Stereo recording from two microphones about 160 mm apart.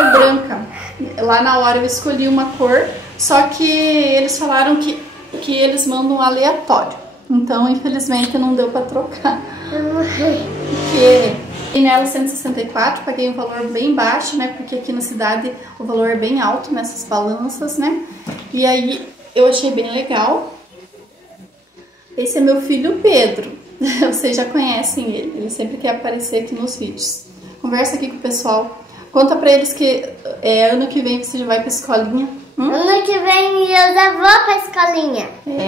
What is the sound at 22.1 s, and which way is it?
A woman's voice, 20° right (ahead or behind).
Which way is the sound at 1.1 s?
20° right (ahead or behind).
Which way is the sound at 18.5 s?
25° right (ahead or behind).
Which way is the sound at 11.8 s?
15° right (ahead or behind).